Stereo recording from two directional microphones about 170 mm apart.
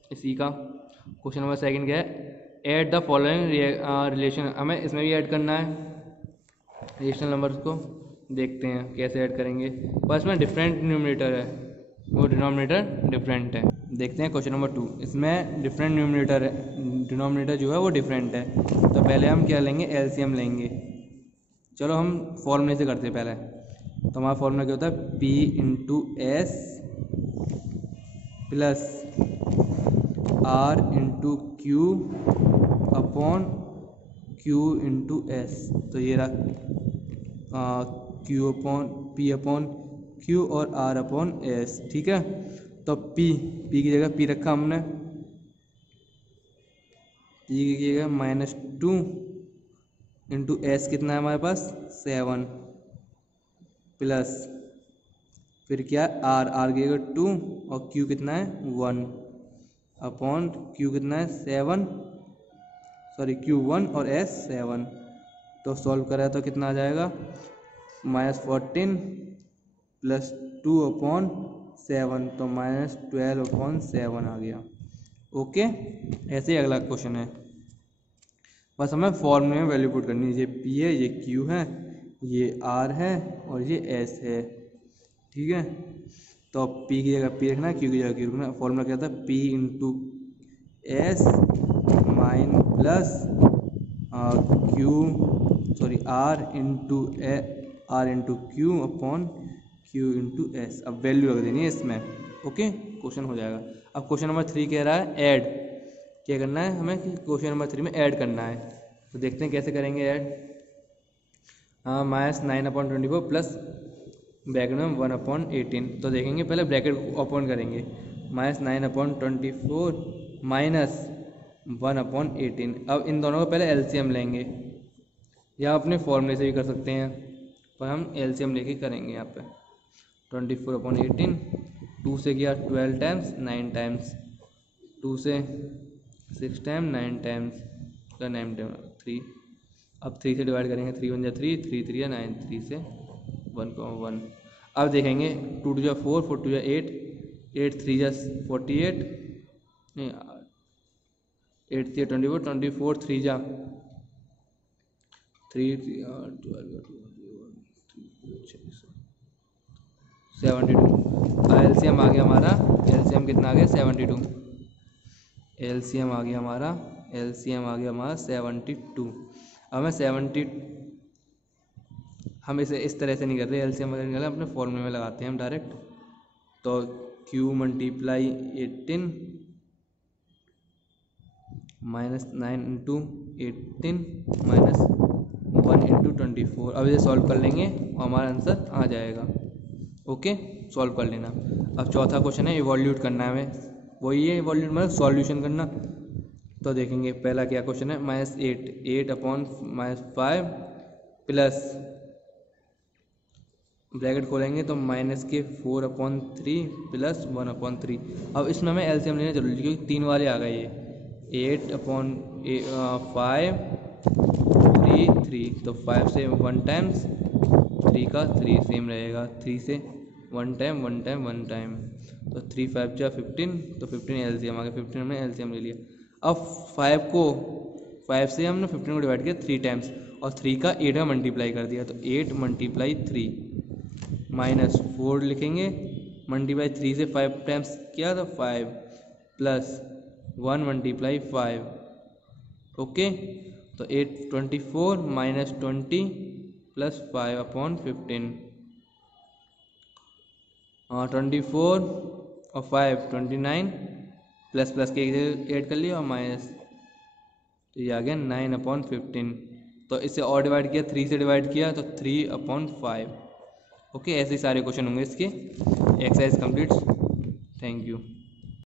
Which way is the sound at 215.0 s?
Centre (ahead or behind).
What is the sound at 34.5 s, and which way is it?
A man's voice, 15° right (ahead or behind).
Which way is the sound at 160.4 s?
5° right (ahead or behind).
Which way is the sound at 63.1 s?
10° right (ahead or behind).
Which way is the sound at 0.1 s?
10° right (ahead or behind).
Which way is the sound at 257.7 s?
Centre (ahead or behind).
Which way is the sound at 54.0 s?
5° right (ahead or behind).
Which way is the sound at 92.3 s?
10° right (ahead or behind).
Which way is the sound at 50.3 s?
5° right (ahead or behind).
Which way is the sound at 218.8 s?
5° right (ahead or behind).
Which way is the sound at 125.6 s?
10° right (ahead or behind).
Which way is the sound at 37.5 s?
5° right (ahead or behind).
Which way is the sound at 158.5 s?
10° right (ahead or behind).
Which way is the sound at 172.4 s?
Centre (ahead or behind).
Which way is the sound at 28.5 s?
10° right (ahead or behind).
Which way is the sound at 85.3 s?
Centre (ahead or behind).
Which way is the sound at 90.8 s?
10° right (ahead or behind).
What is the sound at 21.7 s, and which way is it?
A man's voice, 10° right (ahead or behind).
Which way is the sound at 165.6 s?
5° right (ahead or behind).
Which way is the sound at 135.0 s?
5° right (ahead or behind).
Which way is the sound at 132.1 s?
5° right (ahead or behind).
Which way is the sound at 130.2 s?
Centre (ahead or behind).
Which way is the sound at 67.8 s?
15° right (ahead or behind).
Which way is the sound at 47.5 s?
5° right (ahead or behind).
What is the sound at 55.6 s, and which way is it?
A man's voice, 10° right (ahead or behind).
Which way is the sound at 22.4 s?
10° right (ahead or behind).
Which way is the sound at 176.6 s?
Centre (ahead or behind).